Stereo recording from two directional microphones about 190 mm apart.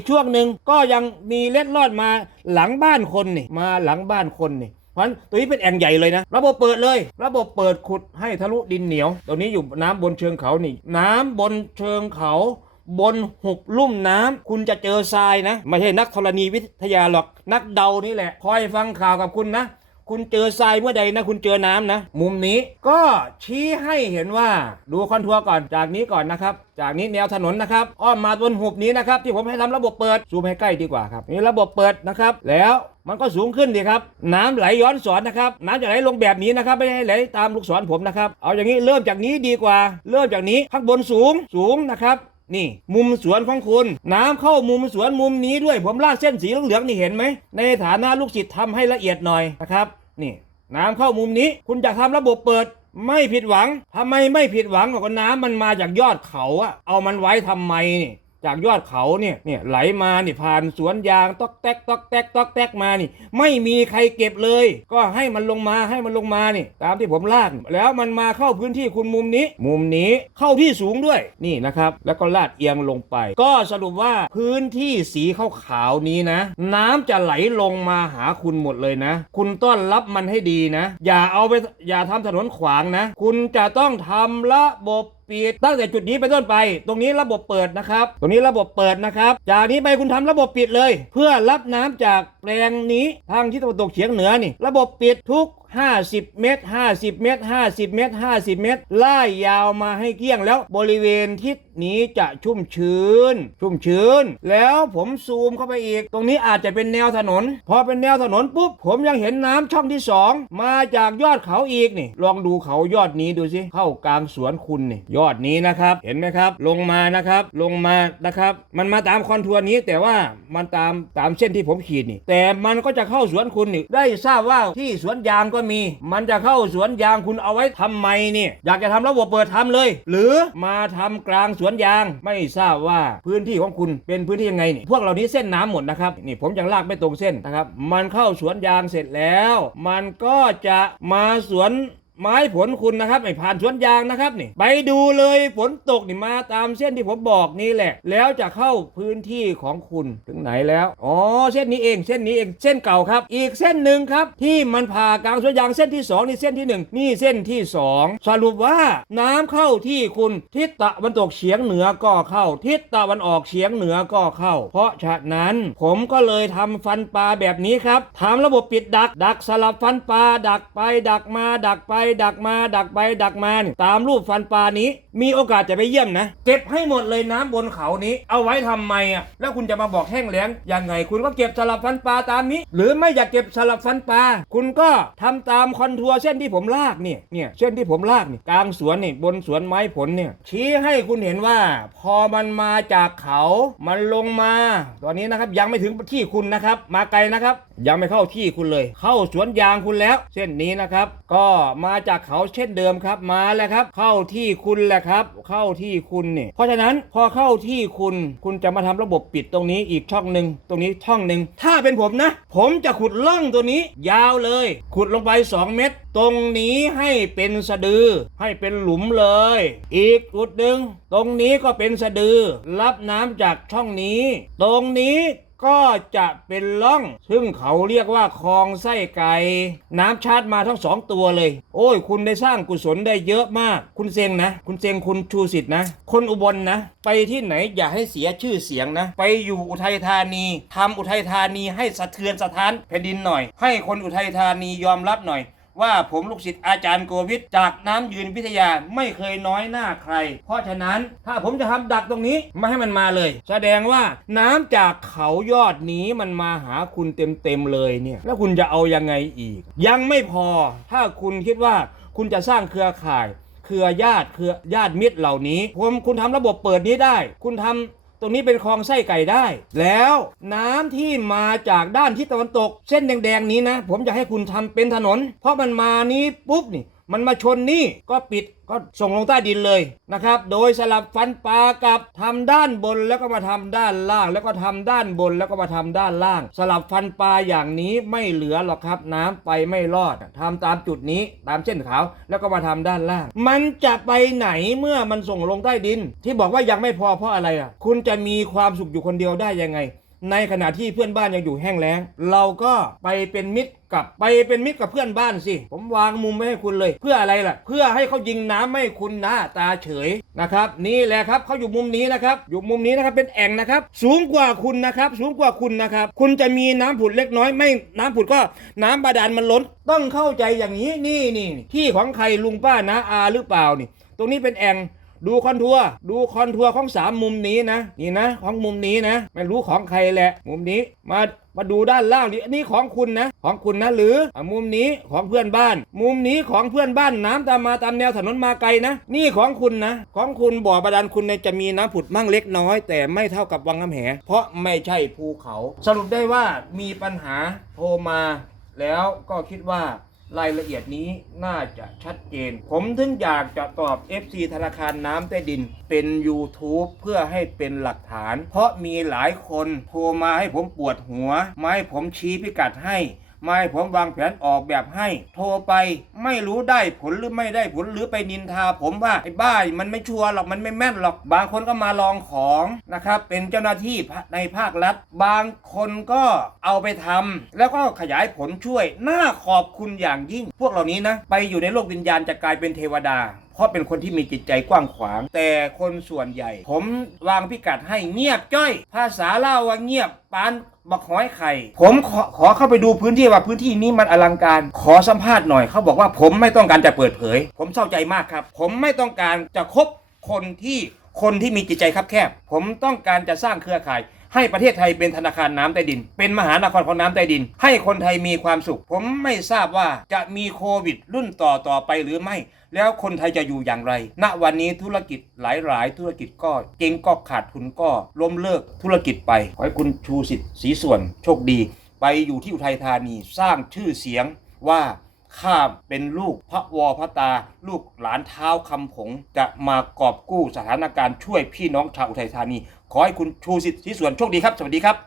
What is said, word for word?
ช่วงหนึ่งก็ยังมีเล็ดลอดมาหลังบ้านคนนี่มาหลังบ้านคนนี่เพราะฉะนั้นตัวนี้เป็นแอ่งใหญ่เลยนะระบบเปิดเลยระบบเปิดขุดให้ทะลุดินเหนียวตัวนี้อยู่น้ำบนเชิงเขานี่น้ำบนเชิงเขาบนหุบลุ่มน้ำคุณจะเจอทรายนะไม่ใช่นักธรณีวิทยาหรอกนักเดานี่แหละคอยฟังข่าวกับคุณนะคุณเจอทรายเมื่อใดนะคุณเจอน้ำนะมุมนี้ก็ชี้ให้เห็นว่าดูคอนทัวร์ก่อนจากนี้ก่อนนะครับจากนี้แนวถนนนะครับอ้อมมาบนหุบนี้นะครับที่ผมให้ทำระบบเปิดซูมให้ใกล้ดีกว่าครับนี่ระบบเปิดนะครับแล้วมันก็สูงขึ้นดีครับน้ำไหลย้อนสอนนะครับน้ำจะไหลลงแบบนี้นะครับไม่ให้ไหลตามลูกศรผมนะครับเอาอย่างนี้เริ่มจากนี้ดีกว่าเริ่มจากนี้ข้างบนสูงสูงนะครับนี่มุมสวนของคุณน้ำเข้ามุมสวนมุมนี้ด้วยผมลากเส้นสีเหลืองๆนี่เห็นไหมในฐานะลูกศิษย์ทำให้ละเอียดหน่อยนะครับนี่น้ำเข้ามุมนี้คุณจะทำระบบเปิดไม่ผิดหวังทำไมไม่ผิดหวังก็น้ำมันมาจากยอดเขาอะเอามันไว้ทำไมนี่จากยอดเขาเนี่ยเนี่ยไหลมานี่ผ่านสวนยางต๊อกแต๊กต๊อกแต๊กต๊อกแต๊กมานี่ไม่มีใครเก็บเลยก็ให้มันลงมาให้มันลงมานี่ตามที่ผมลาดแล้วมันมาเข้าพื้นที่คุณมุมนี้มุมนี้เข้าที่สูงด้วยนี่นะครับแล้วก็ลาดเอียงลงไปก็สรุปว่าพื้นที่สีขาวๆนี้นะน้ำจะไหลลงมาหาคุณหมดเลยนะคุณต้อนรับมันให้ดีนะอย่าเอาไปอย่าทำถนนขวางนะคุณจะต้องทำระบบตั้งแต่จุดนี้ไปต้นไปตรงนี้ระบบเปิดนะครับตรงนี้ระบบเปิดนะครับจากนี้ไปคุณทำระบบปิดเลยเพื่อรับน้ำจากแปลงนี้ทางทิศตะวันตกเฉียงเหนือนี่ระบบปิดทุกห้าสิบเมตรห้าสิบเมตรห้าสิบเมตรห้าสิบเมตรไล่ยาวมาให้เกลี้ยงแล้วบริเวณทิศนี้จะชุ่มชื้นชุ่มชื้นแล้วผมซูมเข้าไปอีกตรงนี้อาจจะเป็นแนวถนนพอเป็นแนวถนนปุ๊บผมยังเห็นน้ำช่องที่สองมาจากยอดเขาอีกนี่ลองดูเขายอดนี้ดูสิเข้ากลางสวนคุณนี่ยอดนี้นะครับเห็นไหมครับลงมานะครับลงมานะครับมันมาตามคอนทัวร์นี้แต่ว่ามันตามตามเส้นที่ผมขีดนี่แต่มันก็จะเข้าสวนคุณนี่ได้ทราบว่าที่สวนยางก็มีมันจะเข้าสวนยางคุณเอาไว้ทำไมเนี่ยอยากจะทำระบบเปิดทำเลยหรือมาทำกลางสวนยางไม่ทราบว่าพื้นที่ของคุณเป็นพื้นที่ยังไงนี่พวกเหล่านี้เส้นน้ำหมดนะครับนี่ผมยังลากไม่ตรงเส้นนะครับมันเข้าสวนยางเสร็จแล้วมันก็จะมาสวนไม้ผลคุณนะครับไม่ผ่านสวนยางนะครับนี่ไปดูเลยฝนตกนี่มาตามเส้นที่ผมบอกนี่แหละแล้วจะเข้าพื้นที่ของคุณถึงไหนแล้วอ๋อเส้นนี้เองเส้นนี้เองเส้นเก่าครับอีกเส้นหนึ่งครับที่มันผ่ากลางสวนยางเส้นที่สองนี่เส้นที่หนึ่งนี่เส้นที่สองสรุปว่าน้ำเข้าที่คุณทิศตะวันตกเฉียงเหนือก็เข้าทิศตะวันออกเฉียงเหนือก็เข้าเพราะฉะนั้นผมก็เลยทำฟันปลาแบบนี้ครับทำระบบปิดดักดักสลับฟันปลาดักไปดักมาดักไปดักมาดักไปดักมาตามรูปฟันปลานี้มีโอกาสจะไปเยี่ยมนะเก็บให้หมดเลยน้ำบนเขานี้เอาไว้ทำไมอ่ะแล้วคุณจะมาบอกแห้งแล้งยังไงคุณก็เก็บสลับฟันปลาตามนี้หรือไม่อยากเก็บสลับฟันปลาคุณก็ทำตามคอนทัวร์เส้นที่ผมลากเนี่ยเนี่ยเส้นที่ผมลากนี่กลางสวนนี่บนสวนไม้ผลเนี่ยชี้ให้คุณเห็นว่าพอมันมาจากเขามันลงมาตอนนี้นะครับยังไม่ถึงที่คุณนะครับมาไกลนะครับยังไม่เข้าที่คุณเลยเข้าสวนยางคุณแล้วเส้นนี้นะครับก็มาจากเขาเช่นเดิมครับมาแล้วครับเข้าที่คุณแหละครับเข้าที่คุณเนี่ยเพราะฉะนั้นพอเข้าที่คุณคุณจะมาทำระบบปิดตรงนี้อีกช่องหนึ่งตรงนี้ช่องหนึ่งถ้าเป็นผมนะผมจะขุดล่องตัวนี้ยาวเลยขุดลงไปสองเมตรตรงนี้ให้เป็นสะดือให้เป็นหลุมเลยอีกจุดหนึ่งตรงนี้ก็เป็นสะดือรับน้ำจาก ร่องนี้ตรงนี้ก็จะเป็นร่องซึ่งเขาเรียกว่าคลองไส้ไก่น้ำชาร์จมาทั้งสองตัวเลยโอ้ยคุณได้สร้างกุศลได้เยอะมากคุณเซงนะคุณเซงคุณชูสิทธิ์นะคนอุบลนะไปที่ไหนอย่าให้เสียชื่อเสียงนะไปอยู่อุทัยธานีทำอุทัยธานีให้สะเทือนสะท้านแผ่นดินหน่อยให้คนอุทัยธานียอมรับหน่อยว่าผมลูกศิษย์อาจารย์โกวิทจากน้ำยืนวิทยาไม่เคยน้อยหน้าใครเพราะฉะนั้นถ้าผมจะทำดักตรงนี้ไม่ให้มันมาเลยแสดงว่าน้ำจากเขายอดนี้มันมาหาคุณเต็มๆเลยเนี่ยแล้วคุณจะเอายังไงอีกยังไม่พอถ้าคุณคิดว่าคุณจะสร้างเครือข่ายเครือญาติเครือญาติมิตรเหล่านี้ผมคุณทำระบบเปิดนี้ได้คุณทำตรงนี้เป็นคลองไส้ไก่ได้แล้วน้ำที่มาจากด้านทิศตะวันตกเส้นแดงๆนี้นะผมจะให้คุณทำเป็นถนนเพราะมันมานี้ปุ๊บนี่มันมาชนนี่ก็ปิดก็ส่งลงใต้ดินเลยนะครับโดยสลับฟันปลากับทำด้านบนแล้วก็มาทำด้านล่างแล้วก็ทำด้านบนแล้วก็มาทำด้านล่างสลับฟันปลาอย่างนี้ไม่เหลือหรอกครับน้ำไปไม่รอดทำตามจุดนี้ตามเส้นขาวแล้วก็มาทำด้านล่างมันจะไปไหนเมื่อมันส่งลงใต้ดินที่บอกว่ายังไม่พอเพราะอะไรอ่ะคุณจะมีความสุขอยู่คนเดียวได้ยังไงในขณะที่เพื่อนบ้านยังอยู่แห้งแล้งเราก็ไปเป็นมิตรกับไปเป็นมิตรกับเพื่อนบ้านสิผมวางมุมไว้ให้คุณเลยเพื่ออะไรล่ะเพื่อให้เขายิงน้ำไม่คุณหน้าตาเฉยนะครับนี่แหละครับเขาอยู่มุมนี้นะครับอยู่มุมนี้นะครับเป็นแอ่งนะครับสูงกว่าคุณนะครับสูงกว่าคุณนะครับคุณจะมีน้ำผุดเล็กน้อยไม่น้ำผุดก็น้ำบาดาลมันล้นต้องเข้าใจอย่างนี้นี่นี่ที่ของใครลุงป้านะอาหรือเปล่านี่ตรงนี้เป็นแอ่งดูคอนทัวร์ดูคอนทัวร์ของสามมุมนี้นะนี่นะของมุมนี้นะไม่รู้ของใครแหละมุมนี้มามาดูด้านล่างนี่อันนี้ของคุณนะของคุณนะหรือมุมนี้ของเพื่อนบ้านมุมนี้ของเพื่อนบ้านน้ำตามมาตามแนวถนนมาไกลนะนี่ของคุณนะของคุณบ่อบาดาลคุณเนี่ยจะมีน้ำผุดมั่งเล็กน้อยแต่ไม่เท่ากับวังน้ำแหเพราะไม่ใช่ภูเขาสรุปได้ว่ามีปัญหาโทรมาแล้วก็คิดว่ารายละเอียดนี้น่าจะชัดเจนผมถึงอยากจะตอบ เอฟ ซี ธนาคารน้ำใต้ดินเป็น YouTube เพื่อให้เป็นหลักฐานเพราะมีหลายคนโทรมาให้ผมปวดหัวมาให้ผมชี้พิกัดให้มาให้ผมวางแผนออกแบบให้โทรไปไม่รู้ได้ผลหรือไม่ได้ผลหรือไปนินทาผมว่าไอ้บ้ามันไม่ชัวร์หรอกมันไม่แม่นหรอกบางคนก็มาลองของนะครับเป็นเจ้าหน้าที่ในภาครัฐบางคนก็เอาไปทำแล้วก็ขยายผลช่วยน่าขอบคุณอย่างยิ่งพวกเหล่านี้นะไปอยู่ในโลกวิญญาณจะกลายเป็นเทวดาเพราะเป็นคนที่มีจิตใจกว้างขวางแต่คนส่วนใหญ่ผมวางพิกัดให้เงียบจ้อยภาษาเล่าว่าเงียบปานบักหอยไข่ผมขอขอเข้าไปดูพื้นที่ว่าพื้นที่นี้มันอลังการขอสัมภาษณ์หน่อยเขาบอกว่าผมไม่ต้องการจะเปิดเผยผมเศร้าใจมากครับผมไม่ต้องการจะคบคนที่คนที่มีจิตใจคับแคบผมต้องการจะสร้างเครือข่ายให้ประเทศไทยเป็นธนาคารน้ำใต้ดินเป็นมหานครของน้ำใต้ดินให้คนไทยมีความสุขผมไม่ทราบว่าจะมีโควิดรุ่นต่อต่อไปหรือไม่แล้วคนไทยจะอยู่อย่างไรณวันนี้ธุรกิจหลายๆธุรกิจก็เจ๊งก็ขาดทุนก็ล้มเลิกธุรกิจไปขอให้คุณชูสิทธิ์ศรีส่วนโชคดีไปอยู่ที่อุทัยธานีสร้างชื่อเสียงว่าข้าเป็นลูกพระวอพระตาลูกหลานเท้าคำผงจะมากอบกู้สถานการณ์ช่วยพี่น้องชาวอุทัยธานีขอให้คุณชูสิทธิ์ศรีส่วนโชคดีครับสวัสดีครับ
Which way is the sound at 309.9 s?
30° right (ahead or behind).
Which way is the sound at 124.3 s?
25° right (ahead or behind).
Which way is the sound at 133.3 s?
25° right (ahead or behind).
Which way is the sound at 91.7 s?
40° right (ahead or behind).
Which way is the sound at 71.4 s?
35° right (ahead or behind).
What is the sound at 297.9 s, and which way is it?
Speech, 30° right (ahead or behind).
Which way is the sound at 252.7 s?
30° right (ahead or behind).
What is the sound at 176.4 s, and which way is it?
Speech, 20° right (ahead or behind).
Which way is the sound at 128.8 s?
35° right (ahead or behind).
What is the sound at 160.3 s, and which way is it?
Speech, 35° right (ahead or behind).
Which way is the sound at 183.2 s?
35° right (ahead or behind).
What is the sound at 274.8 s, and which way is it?
Speech, 35° right (ahead or behind).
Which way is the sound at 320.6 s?
20° right (ahead or behind).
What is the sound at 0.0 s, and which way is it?
Speech, 35° right (ahead or behind).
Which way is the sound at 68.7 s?
40° right (ahead or behind).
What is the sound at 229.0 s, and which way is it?
Speech, 40° right (ahead or behind).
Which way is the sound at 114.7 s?
40° right (ahead or behind).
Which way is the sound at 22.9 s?
30° right (ahead or behind).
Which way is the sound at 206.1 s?
45° right (ahead or behind).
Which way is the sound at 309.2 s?
10° left (ahead or behind).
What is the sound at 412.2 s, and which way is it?
A man's voice, centre (ahead or behind).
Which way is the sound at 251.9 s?
10° right (ahead or behind).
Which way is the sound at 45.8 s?
35° right (ahead or behind).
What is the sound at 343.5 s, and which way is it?
Speech, 45° right (ahead or behind).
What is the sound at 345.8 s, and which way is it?
Speech, 10° right (ahead or behind).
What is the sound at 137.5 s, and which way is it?
A man's voice, 35° right (ahead or behind).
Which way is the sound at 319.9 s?
20° right (ahead or behind).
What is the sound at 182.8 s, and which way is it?
Speech, 30° right (ahead or behind).